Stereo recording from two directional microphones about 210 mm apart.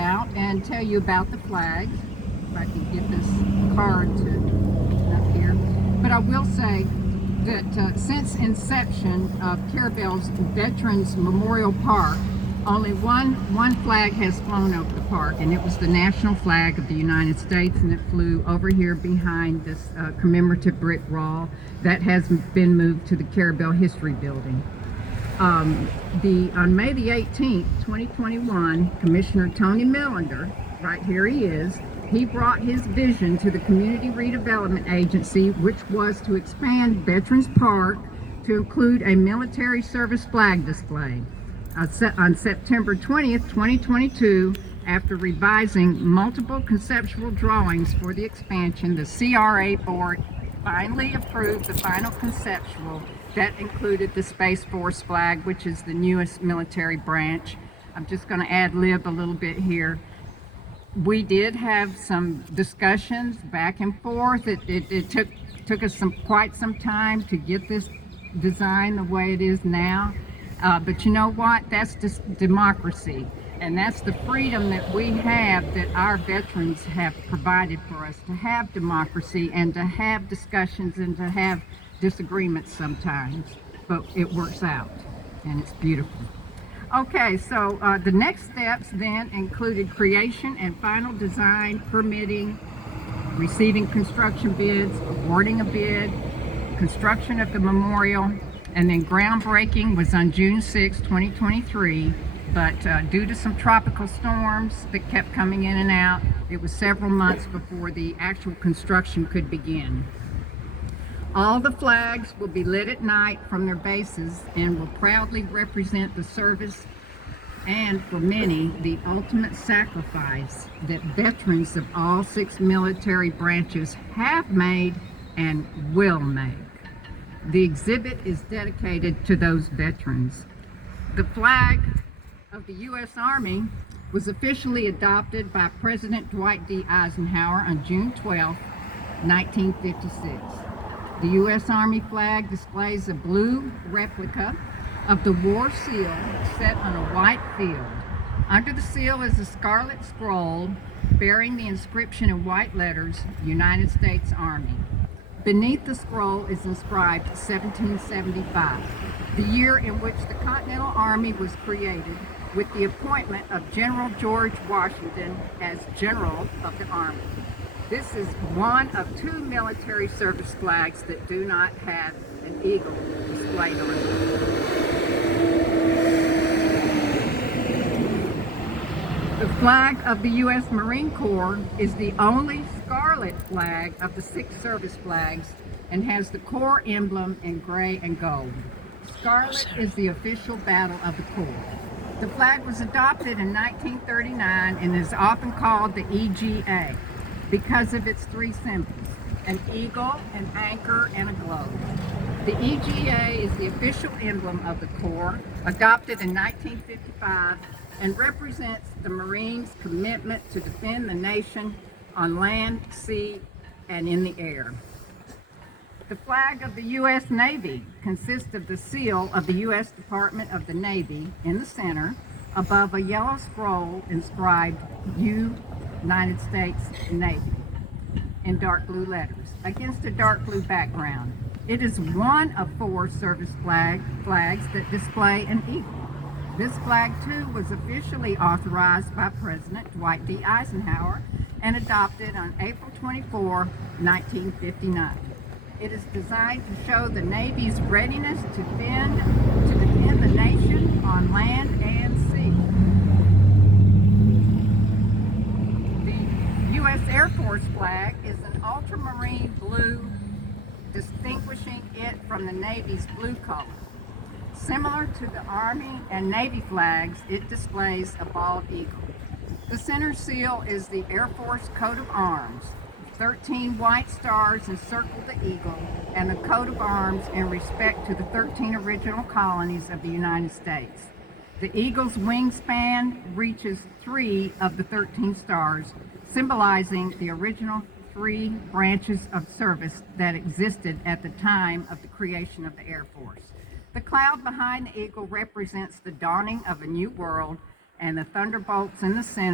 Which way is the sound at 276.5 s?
15° right (ahead or behind).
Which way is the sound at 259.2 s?
15° right (ahead or behind).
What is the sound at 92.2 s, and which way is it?
Speech, 40° left (ahead or behind).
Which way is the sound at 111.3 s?
5° right (ahead or behind).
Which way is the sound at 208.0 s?
20° right (ahead or behind).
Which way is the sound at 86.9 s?
5° left (ahead or behind).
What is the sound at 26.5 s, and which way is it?
Speech, 5° right (ahead or behind).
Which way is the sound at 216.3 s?
10° right (ahead or behind).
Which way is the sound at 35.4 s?
15° left (ahead or behind).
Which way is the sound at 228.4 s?
15° right (ahead or behind).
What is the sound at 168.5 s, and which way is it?
Speech, 10° right (ahead or behind).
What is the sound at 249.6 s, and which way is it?
Vehicle, 15° right (ahead or behind).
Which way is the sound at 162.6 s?
15° right (ahead or behind).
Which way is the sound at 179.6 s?
10° right (ahead or behind).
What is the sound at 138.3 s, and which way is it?
Speech, 25° right (ahead or behind).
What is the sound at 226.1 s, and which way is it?
Speech, 15° right (ahead or behind).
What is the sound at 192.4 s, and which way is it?
Speech, 15° right (ahead or behind).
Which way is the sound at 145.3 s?
50° left (ahead or behind).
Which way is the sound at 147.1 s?
20° right (ahead or behind).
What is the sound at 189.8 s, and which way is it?
Speech, 25° right (ahead or behind).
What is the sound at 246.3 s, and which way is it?
Speech, 15° right (ahead or behind).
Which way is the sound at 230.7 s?
15° right (ahead or behind).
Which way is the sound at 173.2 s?
50° left (ahead or behind).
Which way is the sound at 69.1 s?
10° right (ahead or behind).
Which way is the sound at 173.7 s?
50° left (ahead or behind).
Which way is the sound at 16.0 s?
Centre (ahead or behind).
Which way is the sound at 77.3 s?
10° right (ahead or behind).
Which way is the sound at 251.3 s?
15° right (ahead or behind).